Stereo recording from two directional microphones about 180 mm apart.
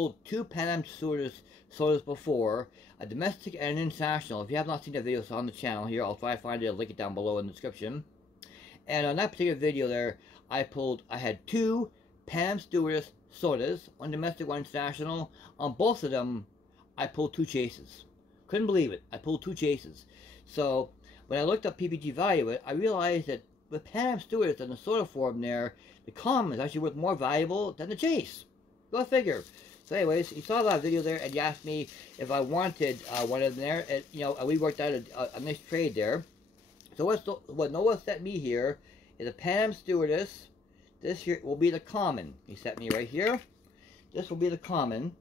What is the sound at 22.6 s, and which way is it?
Speech, 10° left (ahead or behind).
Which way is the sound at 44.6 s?
15° left (ahead or behind).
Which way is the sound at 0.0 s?
10° left (ahead or behind).